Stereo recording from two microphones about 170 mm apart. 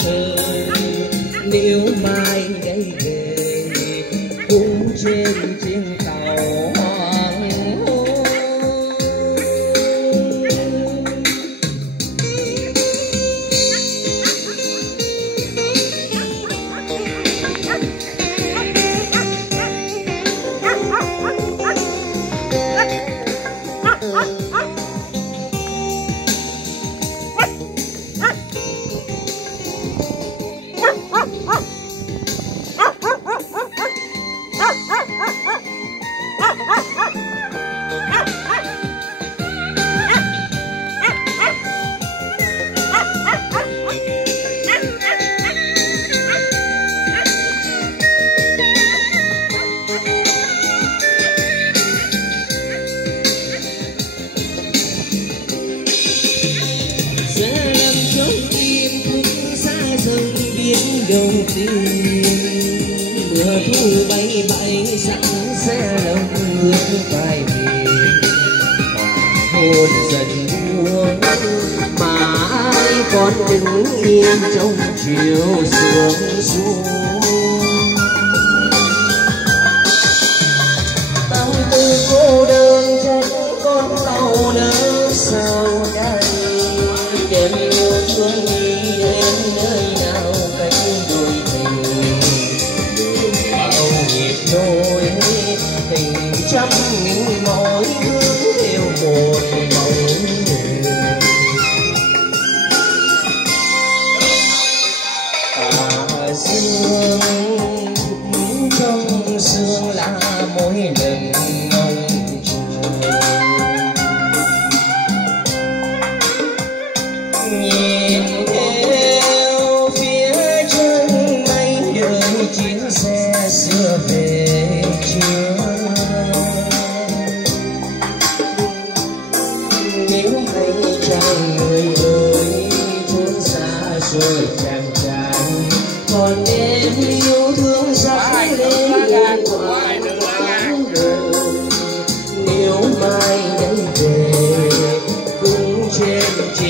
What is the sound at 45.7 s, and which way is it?
Music, 75° left (ahead or behind).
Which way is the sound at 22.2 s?
5° left (ahead or behind).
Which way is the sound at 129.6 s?
40° left (ahead or behind).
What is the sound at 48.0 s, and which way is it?
Music, 55° left (ahead or behind).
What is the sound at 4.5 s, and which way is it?
Music, 75° left (ahead or behind).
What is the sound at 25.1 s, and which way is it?
Music, 40° left (ahead or behind).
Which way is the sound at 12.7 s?
65° left (ahead or behind).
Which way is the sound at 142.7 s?
35° left (ahead or behind).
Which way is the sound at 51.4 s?
60° left (ahead or behind).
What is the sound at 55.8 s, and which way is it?
Music, 45° left (ahead or behind).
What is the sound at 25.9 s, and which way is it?
Music, 25° left (ahead or behind).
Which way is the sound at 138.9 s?
25° right (ahead or behind).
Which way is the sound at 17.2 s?
5° right (ahead or behind).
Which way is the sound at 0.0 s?
45° left (ahead or behind).